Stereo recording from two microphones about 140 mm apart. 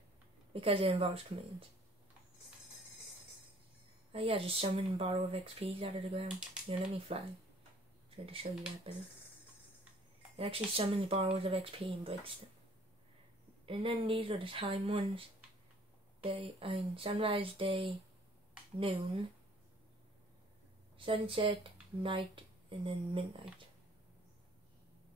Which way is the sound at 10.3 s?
40° right (ahead or behind).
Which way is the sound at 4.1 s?
40° right (ahead or behind).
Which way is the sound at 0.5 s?
40° right (ahead or behind).